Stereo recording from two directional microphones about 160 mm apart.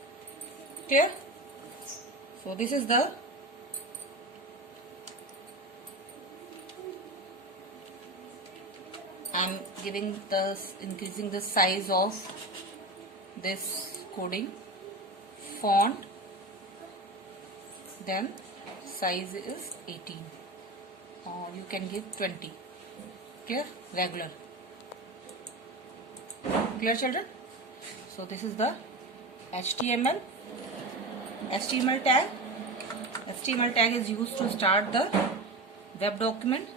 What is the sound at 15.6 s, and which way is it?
A woman's voice, 65° left (ahead or behind).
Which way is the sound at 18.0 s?
65° left (ahead or behind).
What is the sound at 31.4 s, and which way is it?
A woman's voice, 35° left (ahead or behind).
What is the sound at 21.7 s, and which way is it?
A man's voice, 65° left (ahead or behind).